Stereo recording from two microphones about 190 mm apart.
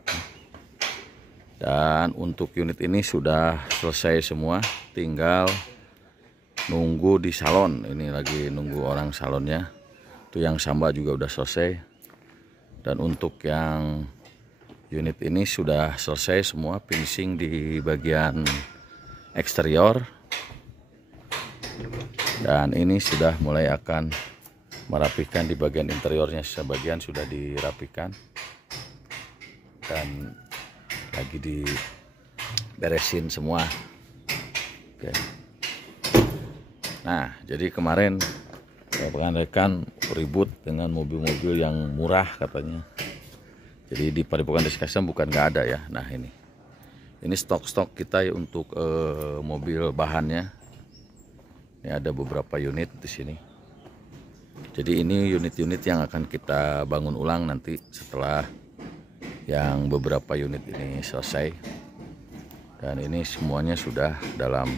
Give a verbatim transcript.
Dan untuk unit ini sudah selesai semua, tinggal nunggu di salon. Ini lagi nunggu orang salonnya. Itu yang samba juga udah selesai. Dan untuk yang unit ini sudah selesai semua, finishing di bagian eksterior. Dan ini sudah mulai akan merapikan di bagian interiornya, sebagian sudah dirapikan dan lagi diberesin semua. Oke. Nah, jadi kemarin rekan-rekan ribut dengan mobil-mobil yang murah katanya. Jadi di Padepokan Rizky Hasyam bukan nggak ada ya. Nah ini, ini stok-stok kita untuk eh, mobil bahannya. Ini ada beberapa unit di sini. Jadi ini unit-unit yang akan kita bangun ulang nanti setelah yang beberapa unit ini selesai. Dan ini semuanya sudah dalam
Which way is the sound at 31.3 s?
15° left (ahead or behind).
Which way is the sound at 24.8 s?
15° right (ahead or behind).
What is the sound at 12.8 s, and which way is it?
Speech, 5° left (ahead or behind).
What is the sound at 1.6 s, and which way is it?
Speech, 10° left (ahead or behind).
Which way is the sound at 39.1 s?
40° left (ahead or behind).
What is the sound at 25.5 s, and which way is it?
Speech, 10° left (ahead or behind).